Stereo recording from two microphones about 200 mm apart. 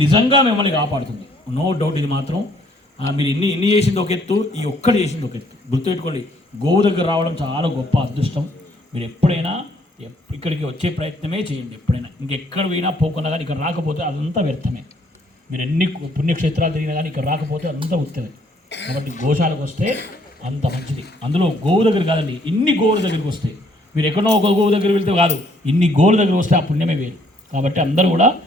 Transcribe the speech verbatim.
నిజంగా మిమ్మల్ని కాపాడుతుంది, నో డౌట్. ఇది మాత్రం మీరు ఇన్ని ఇన్ని చేసింది ఒక ఎత్తు, ఈ ఒక్కటి చేసింది ఒక ఎత్తు. గుర్తుపెట్టుకోండి, గోవు దగ్గర రావడం చాలా గొప్ప అదృష్టం. మీరు ఎప్పుడైనా ఇక్కడికి వచ్చే ప్రయత్నమే చేయండి. ఎప్పుడైనా ఇంకెక్కడ పోయినా పోకున్నా కానీ ఇక్కడ రాకపోతే అదంతా వ్యర్థమే. మీరు ఎన్ని పుణ్యక్షేత్రాలు తిరిగినా కానీ ఇక్కడ రాకపోతే అదంతా ఉత్తమే. కాబట్టి గోశాలకు వస్తే అంత మంచిది. అందులో గోవు దగ్గర కాదండి, ఇన్ని గోవుల దగ్గరికి వస్తే, మీరు ఎక్కడో ఒక గోవు దగ్గర వెళ్తే కాదు, ఇన్ని గోవుల దగ్గర వస్తే ఆ పుణ్యమే వేరు. కాబట్టి అందరూ కూడా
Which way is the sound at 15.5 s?
40° right (ahead or behind).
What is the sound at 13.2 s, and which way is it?
Speech, 35° right (ahead or behind).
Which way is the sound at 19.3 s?
45° right (ahead or behind).